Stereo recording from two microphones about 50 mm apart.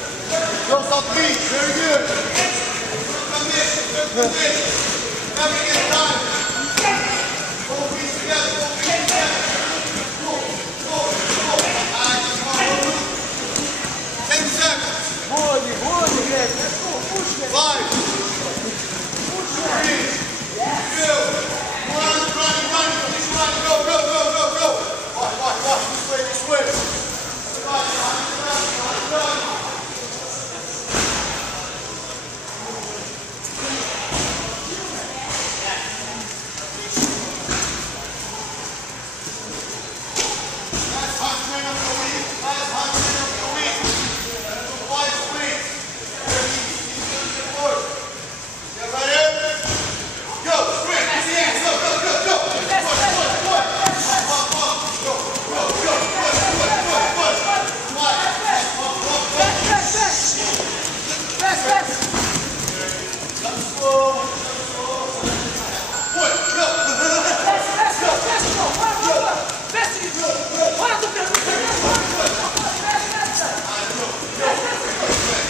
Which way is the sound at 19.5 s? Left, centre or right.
Centre.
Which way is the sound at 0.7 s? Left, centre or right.
Left.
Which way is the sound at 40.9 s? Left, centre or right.
Centre.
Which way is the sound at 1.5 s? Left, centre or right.
Centre.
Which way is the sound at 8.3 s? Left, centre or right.
Centre.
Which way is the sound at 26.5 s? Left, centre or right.
Left.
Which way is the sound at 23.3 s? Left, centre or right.
Centre.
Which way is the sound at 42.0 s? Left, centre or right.
Centre.